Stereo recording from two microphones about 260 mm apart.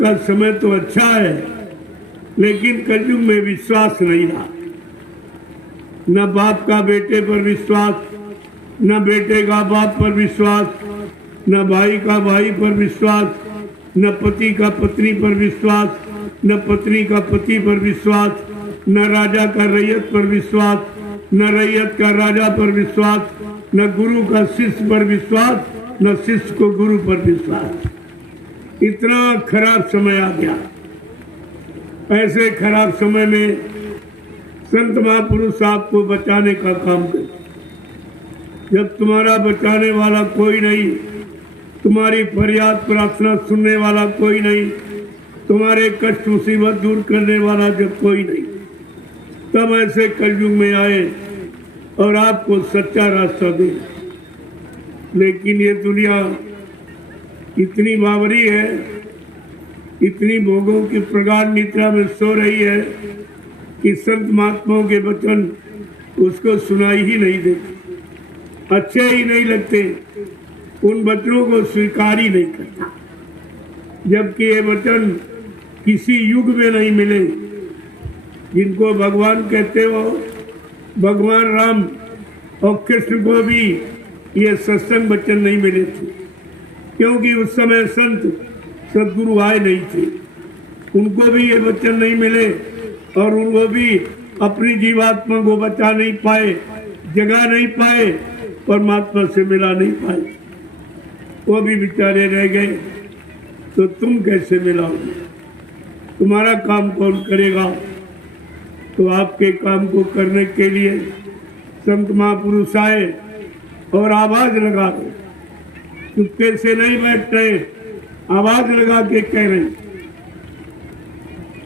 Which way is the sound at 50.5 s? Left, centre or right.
Right.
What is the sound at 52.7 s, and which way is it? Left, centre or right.
A man's voice, right.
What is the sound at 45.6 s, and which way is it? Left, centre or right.
A man's voice, right.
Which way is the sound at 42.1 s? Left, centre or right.
Right.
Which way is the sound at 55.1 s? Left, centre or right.
Right.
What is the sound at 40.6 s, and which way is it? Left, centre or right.
Speech, right.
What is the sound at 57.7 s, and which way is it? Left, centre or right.
Speech, right.